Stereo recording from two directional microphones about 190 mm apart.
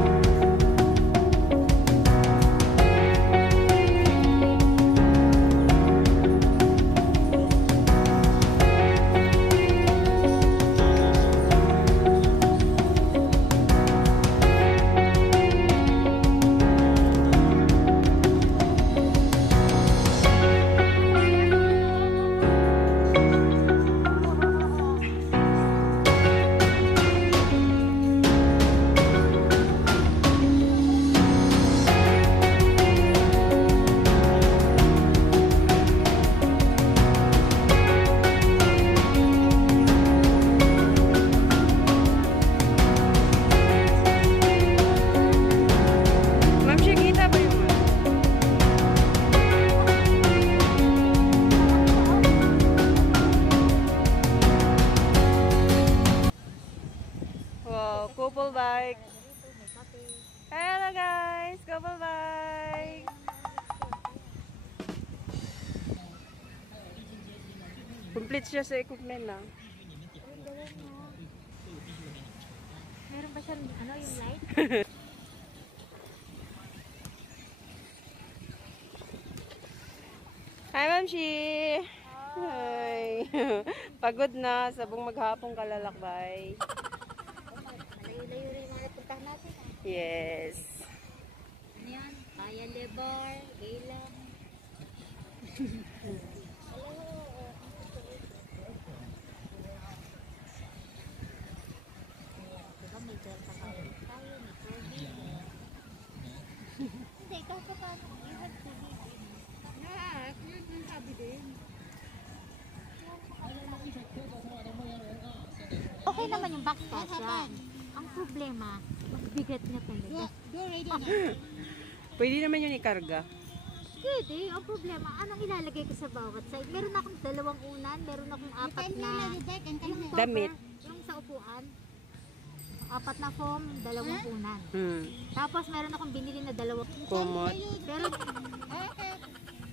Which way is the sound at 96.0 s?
55° right (ahead or behind).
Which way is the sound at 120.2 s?
30° left (ahead or behind).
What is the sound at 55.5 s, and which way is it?
Music, centre (ahead or behind).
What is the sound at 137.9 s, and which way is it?
Speech, centre (ahead or behind).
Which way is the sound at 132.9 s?
15° right (ahead or behind).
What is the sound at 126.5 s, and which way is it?
Speech, 10° right (ahead or behind).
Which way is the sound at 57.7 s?
Centre (ahead or behind).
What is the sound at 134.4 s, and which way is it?
Speech, 20° right (ahead or behind).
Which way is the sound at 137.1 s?
25° right (ahead or behind).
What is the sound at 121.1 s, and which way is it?
Speech, 45° right (ahead or behind).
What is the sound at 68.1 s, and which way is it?
Speech, centre (ahead or behind).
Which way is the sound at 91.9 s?
55° right (ahead or behind).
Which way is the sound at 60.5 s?
5° left (ahead or behind).